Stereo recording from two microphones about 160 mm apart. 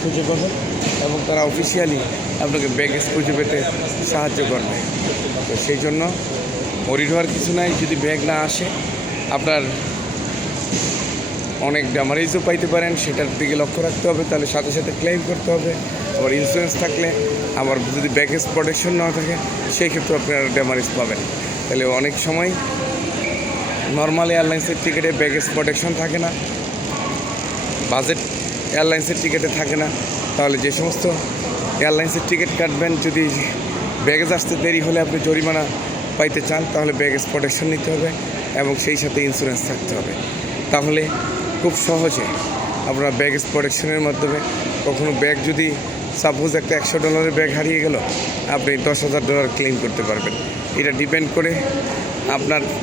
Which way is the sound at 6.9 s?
5° left (ahead or behind).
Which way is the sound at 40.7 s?
10° left (ahead or behind).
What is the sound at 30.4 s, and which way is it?
Speech, 20° left (ahead or behind).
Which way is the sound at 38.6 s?
15° left (ahead or behind).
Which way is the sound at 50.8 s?
15° left (ahead or behind).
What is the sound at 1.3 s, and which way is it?
Speech, 25° left (ahead or behind).